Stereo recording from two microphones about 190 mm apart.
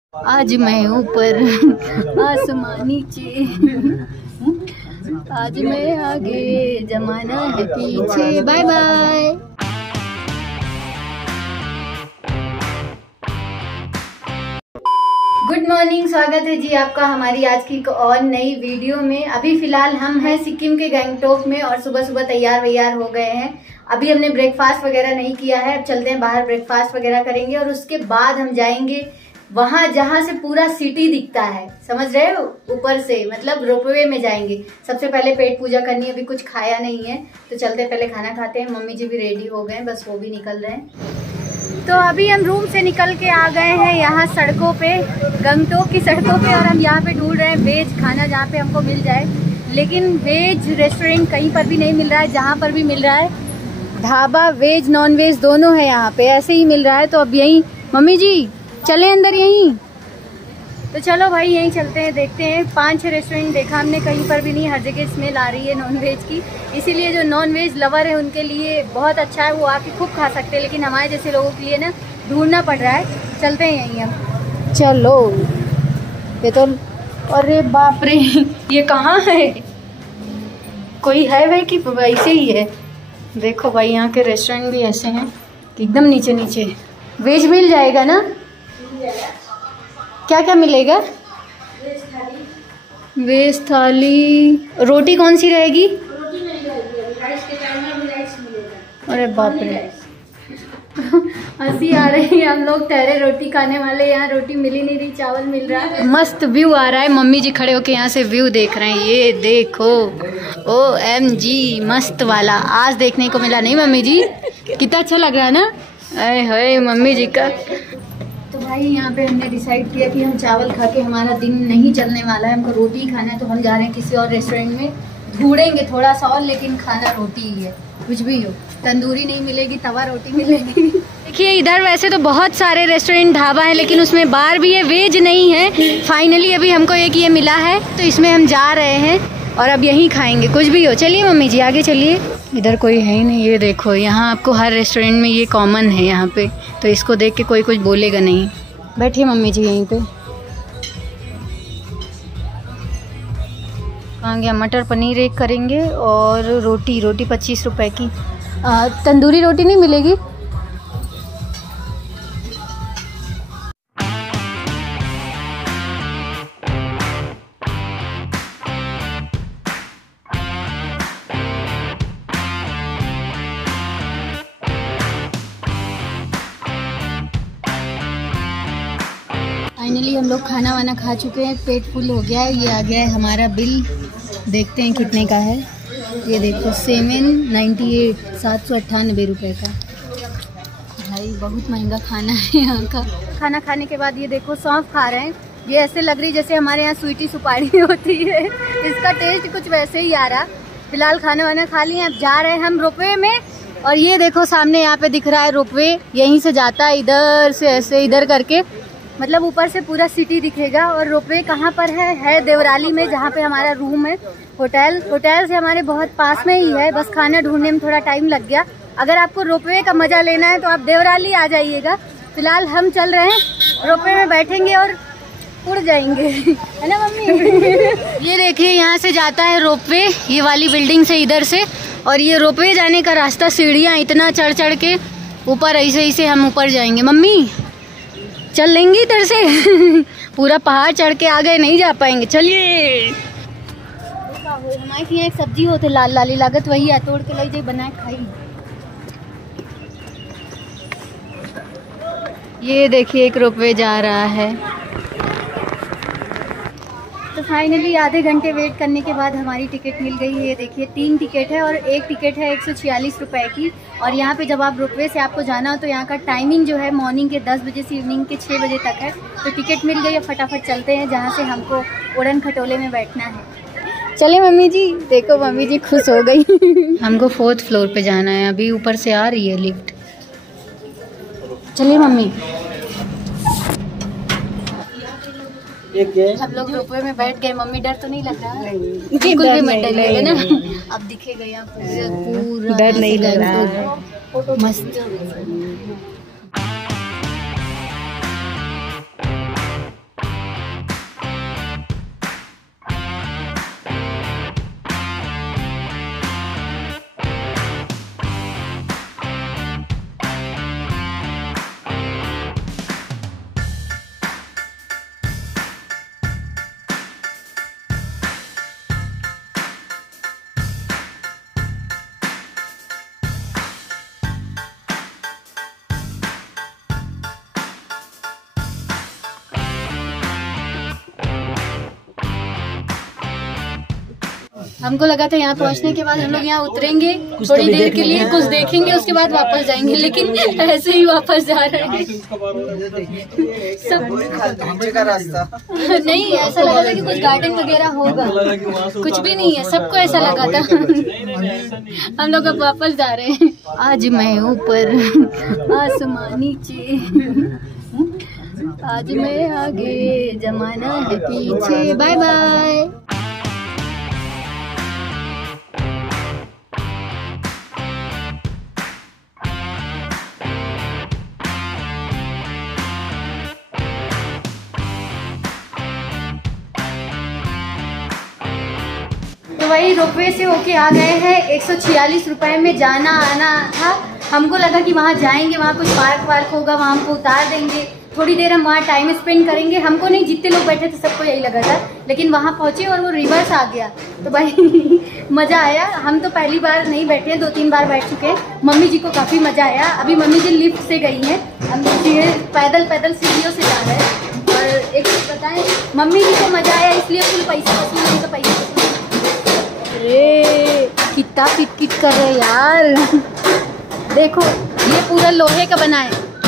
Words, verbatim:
आज मैं ऊपर आसमान नीचे, आज मैं आगे जमाना है पीछे। Bye bye. गुड मॉर्निंग, स्वागत है जी आपका हमारी आज की एक और नई वीडियो में। अभी फिलहाल हम हैं सिक्किम के गंगटोक में और सुबह सुबह तैयार वैयार हो गए हैं। अभी हमने ब्रेकफास्ट वगैरह नहीं किया है, अब चलते हैं बाहर ब्रेकफास्ट वगैरह करेंगे और उसके बाद हम जाएंगे वहां जहां से पूरा सिटी दिखता है, समझ रहे हो, ऊपर से, मतलब रोपवे में जाएंगे। सबसे पहले पेट पूजा करनी है, अभी कुछ खाया नहीं है तो चलते पहले खाना खाते हैं। मम्मी जी भी रेडी हो गए, बस वो भी निकल रहे हैं। तो अभी हम रूम से निकल के आ गए हैं यहाँ सड़कों पे, गंगटोक की सड़कों पे, और हम यहाँ पे ढूंढ रहे हैं वेज खाना जहाँ पे हमको मिल जाए। लेकिन वेज रेस्टोरेंट कहीं पर भी नहीं मिल रहा है, जहाँ पर भी मिल रहा है ढाबा वेज नॉन वेज दोनों है यहाँ पे, ऐसे ही मिल रहा है। तो अब यहीं मम्मी जी चले अंदर यहीं, तो चलो भाई यहीं चलते हैं, देखते हैं। पांच छह रेस्टोरेंट देखा हमने, कहीं पर भी नहीं, हर जगह स्मेल आ रही है नॉनवेज की। इसीलिए जो नॉनवेज लवर है उनके लिए बहुत अच्छा है, वो आके खूब खा सकते हैं, लेकिन हमारे जैसे लोगों के लिए ना ढूंढना पड़ रहा है। चलते हैं यहीं हम, चलो। ये तो अरे बाप रे, ये कहाँ है? कोई है भाई कि वैसे ही है? देखो भाई यहाँ के रेस्टोरेंट भी ऐसे हैं कि एकदम नीचे नीचे। वेज मिल जाएगा ना? क्या क्या मिलेगा? वेज थाली, वेज थाली। रोटी कौन सी रहेगी? रोटी नहीं रहेगी, राइस के टाइम में राइस मिलेगा। अरे बाप रे, हंसी आ रही है। हम लोग ठहरे रोटी खाने वाले, यहाँ रोटी मिल ही नहीं रही, चावल मिल रहा है। मस्त व्यू आ रहा है, मम्मी जी खड़े होके यहाँ से व्यू देख रहे हैं। ये देखो, ओ एम जी मस्त वाला आज देखने को मिला नहीं मम्मी जी? कितना अच्छा लग रहा है ना? अरे हाय मम्मी जी का। तो भाई यहाँ पे हमने डिसाइड किया कि हम चावल खा के हमारा दिन नहीं चलने वाला है, हमको रोटी खाना है। तो हम जा रहे हैं किसी और रेस्टोरेंट में, ढूंढेंगे थोड़ा सा और, लेकिन खाना रोटी ही है, कुछ भी हो। तंदूरी नहीं मिलेगी, तवा रोटी मिलेगी। देखिए इधर वैसे तो बहुत सारे रेस्टोरेंट ढाबा है, लेकिन उसमें बार भी है, वेज नहीं है। फाइनली अभी हमको एक ये मिला है, तो इसमें हम जा रहे हैं और अब यहीं खाएंगे, कुछ भी हो। चलिए मम्मी जी आगे चलिए। इधर कोई है ही नहीं। ये देखो यहाँ आपको हर रेस्टोरेंट में ये कॉमन है यहाँ पे, तो इसको देख के कोई कुछ बोलेगा नहीं। बैठिए मम्मी जी यहीं पे। कहाँ गया? मटर पनीर एक करेंगे और रोटी, रोटी पच्चीस रुपए की। आ, तंदूरी रोटी नहीं मिलेगी? फाइनली हम लोग खाना वाना खा चुके हैं, पेट फुल हो गया है। ये आ गया है हमारा बिल, देखते हैं कितने का है। ये देखो सेवन नाइन्टी एट, सात सौ अट्ठानबे रुपये का। भाई बहुत महंगा खाना है यहाँ का। खाना खाने के बाद ये देखो सौंफ खा रहे हैं। ये ऐसे लग रही जैसे हमारे यहाँ स्वीटी सुपारी होती है, इसका टेस्ट कुछ वैसे ही आ रहा। फिलहाल खाना वाना खा लिए, अब जा रहे हैं हम रोपवे में। और ये देखो सामने यहाँ पे दिख रहा है रोपवे, यहीं से जाता है इधर से ऐसे इधर करके मतलब ऊपर से पूरा सिटी दिखेगा। और रोपवे कहाँ पर है है देवराली में, जहाँ पे हमारा रूम है। होटल होटल से हमारे बहुत पास में ही है, बस खाना ढूंढने में थोड़ा टाइम लग गया। अगर आपको रोपवे का मजा लेना है तो आप देवराली आ जाइएगा। फिलहाल हम चल रहे हैं, रोपवे में बैठेंगे और उड़ जाएंगे, है ना मम्मी। ये देखिए यहाँ से जाता है रोपवे, ये वाली बिल्डिंग से इधर से। और ये रोपवे जाने का रास्ता सीढ़ियाँ इतना चढ़ चढ़ के ऊपर, ऐसे ऐसे हम ऊपर जाएंगे। मम्मी चल लेंगी इधर से पूरा पहाड़ चढ़ के आगे नहीं जा पाएंगे। चलिए। हमारे यहाँ एक सब्जी होते लाल लाली लागत, वही है, तोड़ के लाई जाए बनाए खाई। ये देखिए एक रोपवे जा रहा है। तो फाइनली आधे घंटे वेट करने के बाद हमारी टिकट मिल गई है। ये देखिए तीन टिकट है और एक टिकट है एक सौ छियालीस रुपये की। और यहाँ पे जब आप रोपवे से आपको जाना हो तो यहाँ का टाइमिंग जो है मॉर्निंग के दस बजे से इवनिंग के छः बजे तक है। तो टिकट मिल गई है, फटाफट चलते हैं जहाँ से हमको उड़न खटोले में बैठना है। चले मम्मी जी, देखो मम्मी जी खुश हो गई। हमको फोर्थ फ्लोर पे जाना है, अभी ऊपर से आ रही है लिफ्ट। चलिए मम्मी। हम लोग रोपवे में बैठ गए। मम्मी डर तो नहीं लग रहा? बिल्कुल भी मत डरिएगा ना, अब दिखेगा यहाँ पूरा, डर नहीं लग रहा है, मस्त। हमको लगा था यहाँ पहुँचने के बाद हम लोग यहाँ उतरेंगे, थोड़ी देर के लिए कुछ देखेंगे, उसके बाद वापस जाएंगे, लेकिन ऐसे ही वापस जा रहे हैं। सब का रास्ता नहीं, ऐसा लगा था कि कुछ गार्डन वगैरह होगा, कुछ भी नहीं है, सबको ऐसा लगा था। हम लोग अब वापस जा रहे हैं। आज मैं ऊपर आसमान नीचे, आज मैं आगे जमाना है पीछे। Bye bye. वही रोपवे से होके आ गए हैं। एक सौ छियालीस रुपये में जाना आना था। हमको लगा कि वहाँ जाएंगे, वहाँ कुछ पार्क वार्क होगा, वहाँ हमको उतार देंगे, थोड़ी देर हम वहाँ टाइम स्पेंड करेंगे। हमको नहीं, जितने लोग बैठे थे सबको यही लगा था, लेकिन वहाँ पहुँचे और वो रिवर्स आ गया। तो भाई मज़ा आया। हम तो पहली बार नहीं बैठे, दो तीन बार बैठ चुके हैं। मम्मी जी को काफ़ी मज़ा आया। अभी मम्मी जी लिफ्ट से गई हैं, हम पैदल पैदल सीढ़ियों से जा रहे हैं। और एक चीज़ बताएं, मम्मी जी को मज़ा आया इसलिए फुल पैसा वसूल, नहीं तो पैसा वसूल। अरे कितना किट किट कर रहे यार। देखो ये पूरा लोहे का बना है।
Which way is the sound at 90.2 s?
15° left (ahead or behind).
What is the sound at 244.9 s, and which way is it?
Speech, 40° left (ahead or behind).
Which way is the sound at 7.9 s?
40° right (ahead or behind).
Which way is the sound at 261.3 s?
Centre (ahead or behind).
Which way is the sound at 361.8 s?
45° right (ahead or behind).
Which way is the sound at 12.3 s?
Centre (ahead or behind).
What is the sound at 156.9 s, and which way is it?
A woman's voice, 5° left (ahead or behind).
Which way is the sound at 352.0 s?
10° right (ahead or behind).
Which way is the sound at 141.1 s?
5° right (ahead or behind).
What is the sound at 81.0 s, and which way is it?
Speech, 15° left (ahead or behind).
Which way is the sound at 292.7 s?
35° right (ahead or behind).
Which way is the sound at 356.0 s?
5° left (ahead or behind).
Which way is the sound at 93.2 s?
20° left (ahead or behind).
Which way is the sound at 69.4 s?
5° left (ahead or behind).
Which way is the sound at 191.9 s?
5° left (ahead or behind).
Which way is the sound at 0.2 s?
55° right (ahead or behind).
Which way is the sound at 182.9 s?
45° left (ahead or behind).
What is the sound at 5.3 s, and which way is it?
Speech, centre (ahead or behind).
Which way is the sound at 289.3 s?
25° right (ahead or behind).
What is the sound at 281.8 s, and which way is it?
A woman's voice, 20° left (ahead or behind).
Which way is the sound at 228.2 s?
15° left (ahead or behind).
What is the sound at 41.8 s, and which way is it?
Speech, 10° left (ahead or behind).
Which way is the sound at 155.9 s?
15° right (ahead or behind).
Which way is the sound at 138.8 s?
10° left (ahead or behind).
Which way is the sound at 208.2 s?
5° left (ahead or behind).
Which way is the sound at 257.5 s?
5° left (ahead or behind).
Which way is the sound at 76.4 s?
20° left (ahead or behind).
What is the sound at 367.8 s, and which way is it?
Music, centre (ahead or behind).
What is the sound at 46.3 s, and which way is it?
Speech, 10° left (ahead or behind).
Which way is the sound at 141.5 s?
10° left (ahead or behind).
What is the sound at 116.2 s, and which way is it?
A woman's voice, 10° left (ahead or behind).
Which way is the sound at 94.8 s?
15° left (ahead or behind).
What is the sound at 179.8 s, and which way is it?
Speech, 10° left (ahead or behind).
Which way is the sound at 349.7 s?
25° right (ahead or behind).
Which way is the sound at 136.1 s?
10° left (ahead or behind).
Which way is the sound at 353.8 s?
55° right (ahead or behind).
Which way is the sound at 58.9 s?
15° left (ahead or behind).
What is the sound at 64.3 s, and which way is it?
Speech, 5° left (ahead or behind).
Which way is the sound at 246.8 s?
55° left (ahead or behind).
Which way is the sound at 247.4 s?
35° left (ahead or behind).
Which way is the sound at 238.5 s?
10° left (ahead or behind).